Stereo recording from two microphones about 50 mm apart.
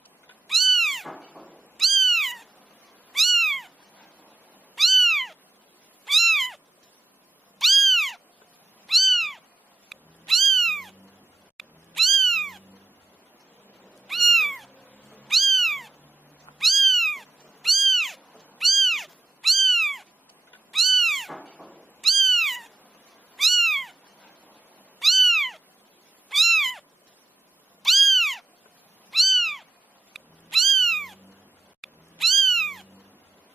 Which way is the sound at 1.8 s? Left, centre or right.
Centre.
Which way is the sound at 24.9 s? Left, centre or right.
Centre.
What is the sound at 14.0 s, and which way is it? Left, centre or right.
Cat, centre.